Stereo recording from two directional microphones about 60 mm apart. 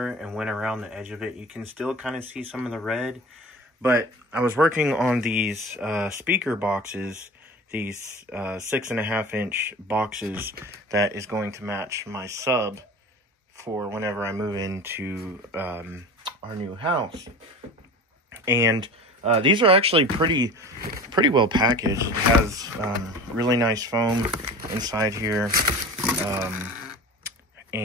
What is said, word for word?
and went around the edge of it, you can still kind of see some of the red. But I was working on these uh, speaker boxes, these uh, six and a half inch boxes that is going to match my sub for whenever I move into um, our new house. And uh, these are actually pretty, pretty well packaged. It has um, really nice foam inside here. Um,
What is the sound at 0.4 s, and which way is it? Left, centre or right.
Speech, centre.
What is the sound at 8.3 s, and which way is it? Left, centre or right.
Speech, right.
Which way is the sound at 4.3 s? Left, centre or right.
Right.